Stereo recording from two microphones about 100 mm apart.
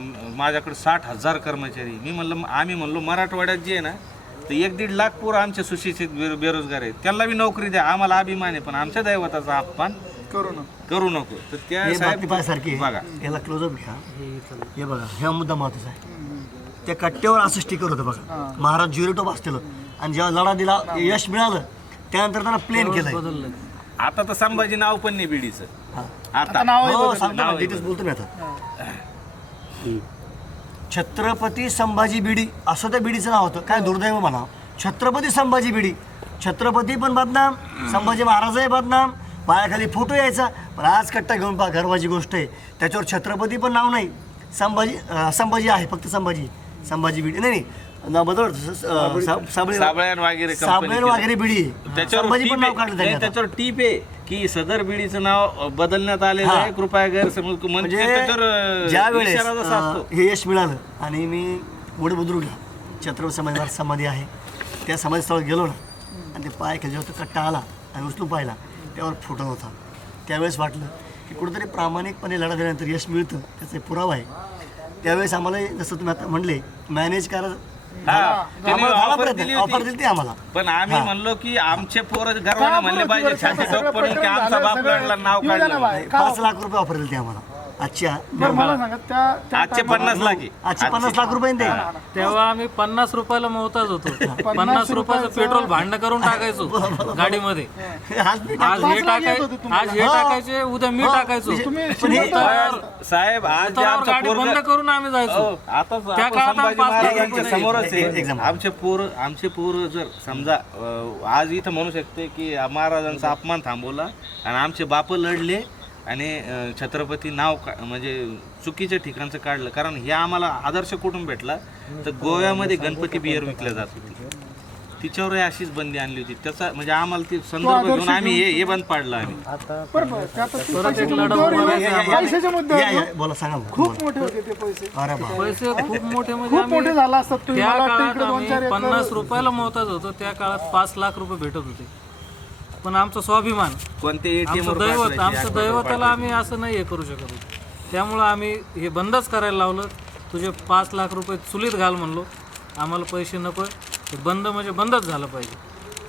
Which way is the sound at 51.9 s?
10° left (ahead or behind).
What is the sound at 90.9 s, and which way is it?
Speech, 5° right (ahead or behind).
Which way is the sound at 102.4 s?
20° left (ahead or behind).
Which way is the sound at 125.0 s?
5° left (ahead or behind).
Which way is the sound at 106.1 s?
Centre (ahead or behind).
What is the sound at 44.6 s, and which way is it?
A man's voice, centre (ahead or behind).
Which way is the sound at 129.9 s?
20° right (ahead or behind).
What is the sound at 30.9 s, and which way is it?
A man's voice, centre (ahead or behind).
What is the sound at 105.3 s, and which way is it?
Speech, 15° left (ahead or behind).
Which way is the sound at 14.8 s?
10° right (ahead or behind).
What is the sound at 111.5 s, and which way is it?
Speech, 15° left (ahead or behind).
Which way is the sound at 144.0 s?
20° left (ahead or behind).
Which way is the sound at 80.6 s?
15° left (ahead or behind).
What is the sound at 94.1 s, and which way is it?
Speech, 10° left (ahead or behind).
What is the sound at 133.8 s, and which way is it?
Speech, 5° right (ahead or behind).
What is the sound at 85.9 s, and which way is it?
Speech, 5° right (ahead or behind).